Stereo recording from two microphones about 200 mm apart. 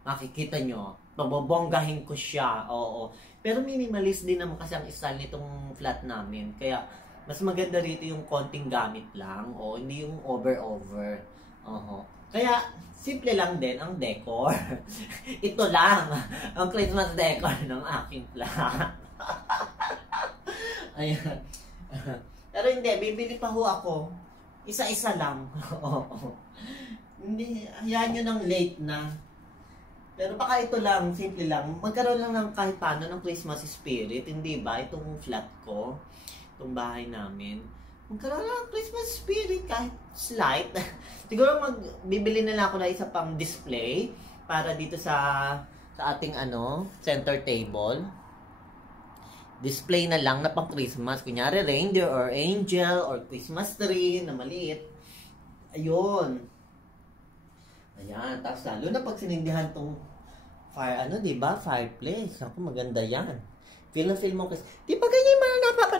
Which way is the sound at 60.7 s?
20° right (ahead or behind).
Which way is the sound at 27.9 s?
Centre (ahead or behind).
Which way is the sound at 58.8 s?
15° right (ahead or behind).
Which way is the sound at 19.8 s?
10° right (ahead or behind).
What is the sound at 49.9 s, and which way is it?
Speech, centre (ahead or behind).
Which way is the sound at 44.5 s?
5° right (ahead or behind).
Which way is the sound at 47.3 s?
20° left (ahead or behind).